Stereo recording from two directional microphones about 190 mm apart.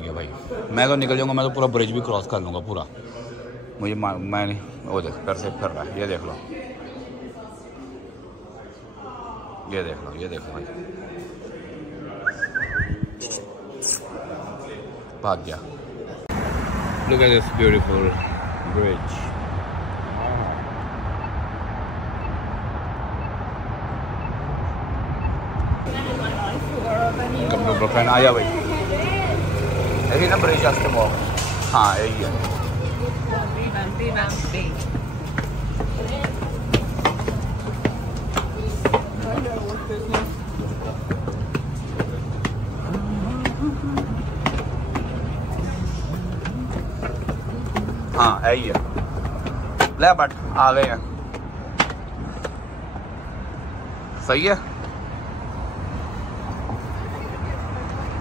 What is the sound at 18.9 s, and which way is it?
Speech, centre (ahead or behind).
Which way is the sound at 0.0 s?
25° left (ahead or behind).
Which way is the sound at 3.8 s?
15° left (ahead or behind).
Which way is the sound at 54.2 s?
20° left (ahead or behind).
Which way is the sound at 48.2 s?
10° left (ahead or behind).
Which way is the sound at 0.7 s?
20° left (ahead or behind).